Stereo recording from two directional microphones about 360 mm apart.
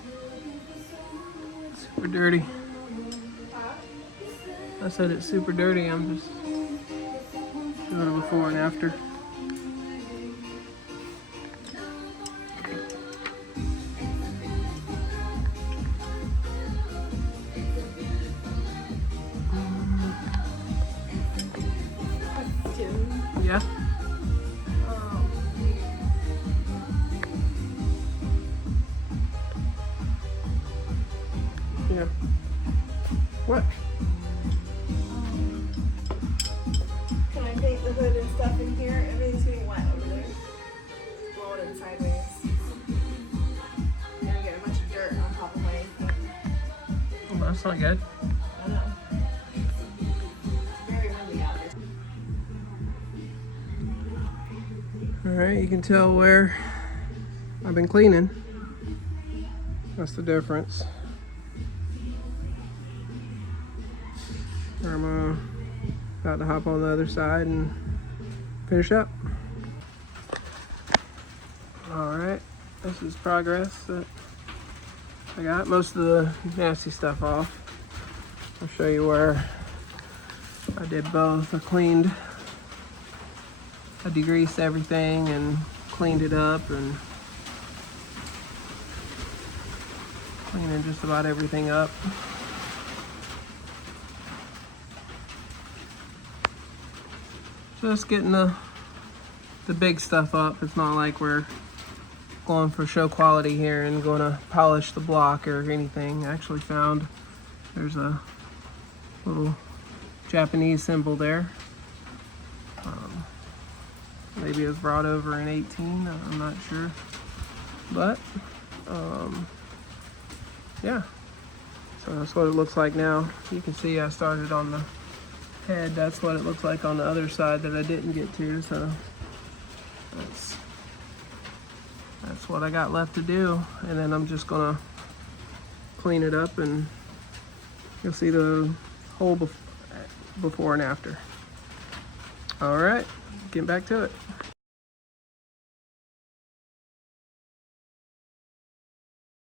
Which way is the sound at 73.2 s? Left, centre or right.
Centre.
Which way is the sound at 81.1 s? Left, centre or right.
Left.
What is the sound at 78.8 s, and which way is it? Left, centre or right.
Speech, left.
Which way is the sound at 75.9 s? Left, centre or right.
Left.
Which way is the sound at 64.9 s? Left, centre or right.
Left.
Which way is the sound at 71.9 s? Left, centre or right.
Centre.